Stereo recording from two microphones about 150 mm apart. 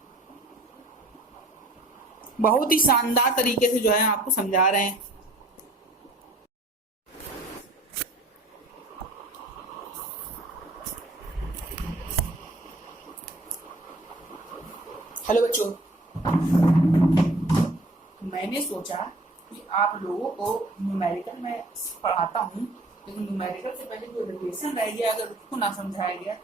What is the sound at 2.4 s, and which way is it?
A woman's voice, 70° left (ahead or behind).